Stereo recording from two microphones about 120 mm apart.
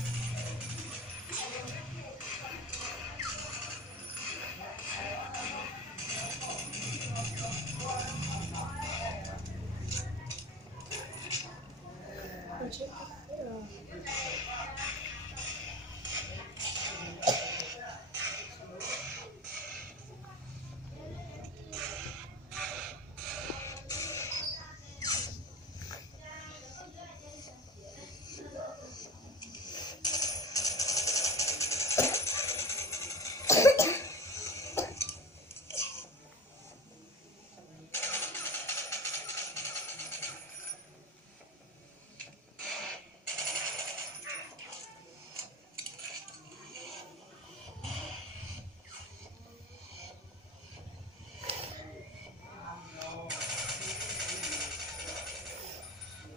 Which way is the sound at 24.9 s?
30° left (ahead or behind).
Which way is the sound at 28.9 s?
35° left (ahead or behind).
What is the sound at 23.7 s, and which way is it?
Music, 25° left (ahead or behind).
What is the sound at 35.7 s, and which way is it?
Babbling, 20° left (ahead or behind).